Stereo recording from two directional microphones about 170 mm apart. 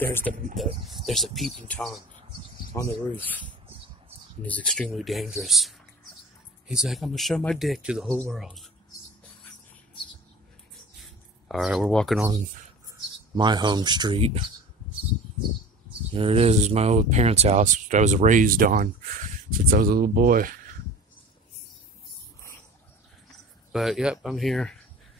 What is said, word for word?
There's the, the there's a peeping Tom on the roof, and he's extremely dangerous. He's like, I'm gonna show my dick to the whole world. Alright, we're walking on my home street. There it is, is my old parents' house that I was raised on since I was a little boy. But yep, I'm here.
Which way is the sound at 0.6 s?
Centre (ahead or behind).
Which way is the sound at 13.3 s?
25° right (ahead or behind).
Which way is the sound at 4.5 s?
5° left (ahead or behind).